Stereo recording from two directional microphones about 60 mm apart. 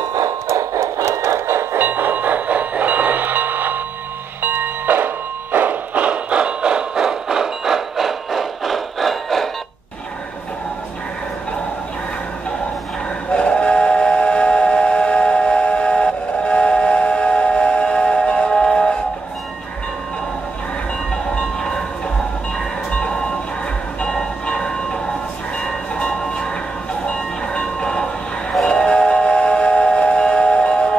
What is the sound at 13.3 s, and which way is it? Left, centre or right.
Steam whistle, centre.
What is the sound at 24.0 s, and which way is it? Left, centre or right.
Train, centre.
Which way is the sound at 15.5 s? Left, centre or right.
Centre.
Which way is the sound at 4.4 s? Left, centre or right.
Right.